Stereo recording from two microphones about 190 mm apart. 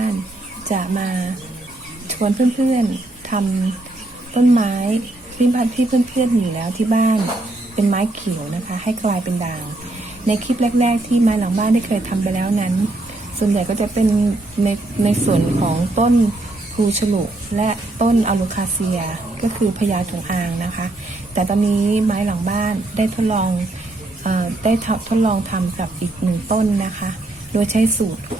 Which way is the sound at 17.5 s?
35° right (ahead or behind).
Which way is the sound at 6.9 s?
40° right (ahead or behind).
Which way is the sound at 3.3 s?
45° right (ahead or behind).